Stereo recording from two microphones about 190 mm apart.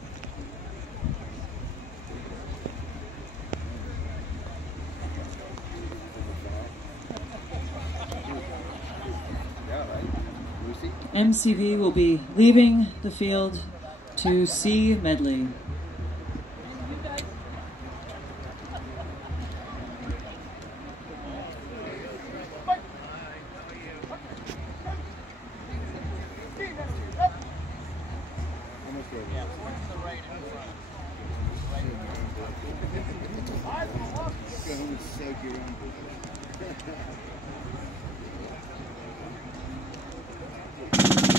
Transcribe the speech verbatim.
M C V will be leaving the field to C medley.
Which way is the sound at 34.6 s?
45° left (ahead or behind).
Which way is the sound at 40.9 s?
10° right (ahead or behind).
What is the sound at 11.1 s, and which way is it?
Speech, 35° left (ahead or behind).